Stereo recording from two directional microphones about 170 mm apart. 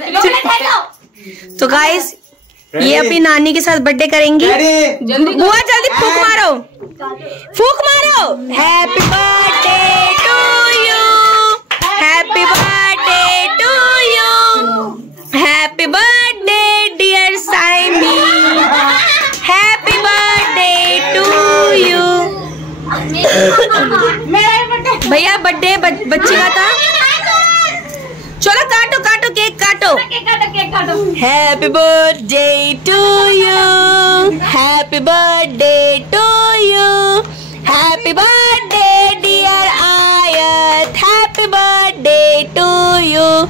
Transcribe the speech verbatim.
तो गाइस ये अपनी नानी के साथ बर्थडे करेंगी। बुआ जल्दी फूक मारो, फूक मारो। Happy birthday to you, happy birthday to you, happy birthday dear साइमी, happy birthday to you. भैया बर्थडे बच्चे का था। चलो काटो काटो केक काटो, केक काटो। Happy birthday to you, happy birthday to you, happy birthday dear आयत, हैप्पी बर्थडे टू यू।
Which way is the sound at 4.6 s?
50° left (ahead or behind).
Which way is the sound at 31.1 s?
15° right (ahead or behind).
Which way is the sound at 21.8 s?
5° left (ahead or behind).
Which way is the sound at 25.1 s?
5° right (ahead or behind).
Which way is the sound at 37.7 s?
20° right (ahead or behind).